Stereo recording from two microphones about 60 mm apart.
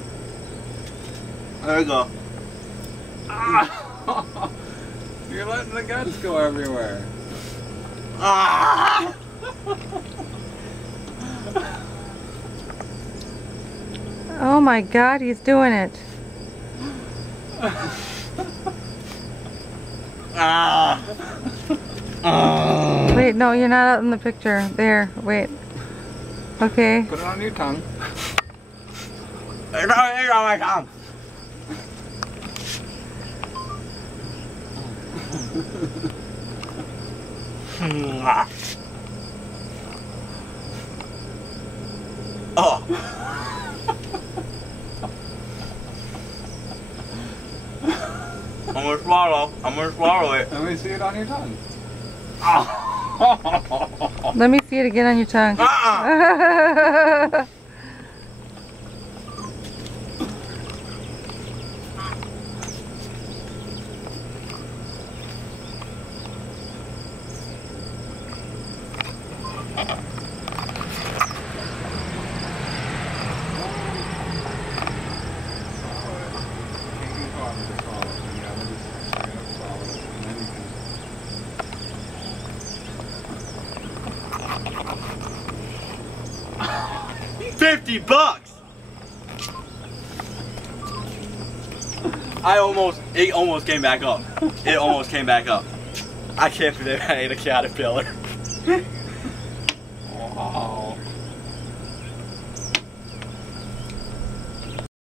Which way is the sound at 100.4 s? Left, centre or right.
Left.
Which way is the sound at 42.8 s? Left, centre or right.
Centre.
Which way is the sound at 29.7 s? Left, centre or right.
Centre.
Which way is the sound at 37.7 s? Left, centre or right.
Centre.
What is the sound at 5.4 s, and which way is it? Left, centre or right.
Speech, centre.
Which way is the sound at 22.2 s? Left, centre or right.
Right.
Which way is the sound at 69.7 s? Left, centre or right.
Left.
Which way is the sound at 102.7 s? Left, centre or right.
Centre.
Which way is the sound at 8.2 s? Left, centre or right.
Centre.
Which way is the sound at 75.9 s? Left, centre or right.
Centre.